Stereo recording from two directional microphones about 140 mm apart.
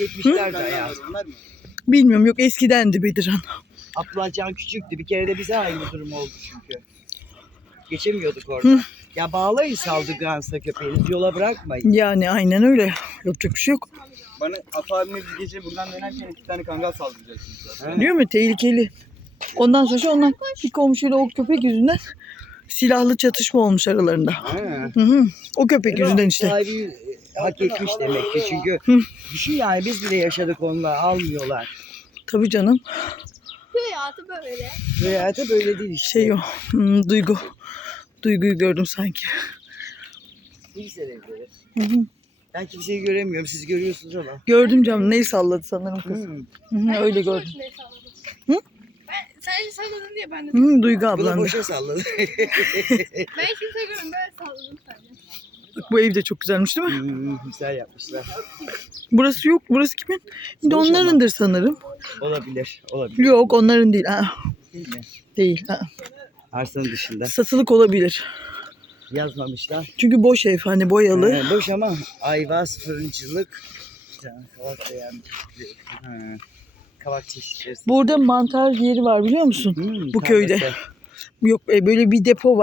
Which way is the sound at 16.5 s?
30° right (ahead or behind).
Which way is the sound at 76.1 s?
90° left.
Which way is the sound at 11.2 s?
90° right.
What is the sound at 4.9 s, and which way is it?
Speech, 60° right (ahead or behind).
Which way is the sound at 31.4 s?
5° right (ahead or behind).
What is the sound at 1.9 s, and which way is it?
Speech, 10° left (ahead or behind).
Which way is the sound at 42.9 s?
90° right.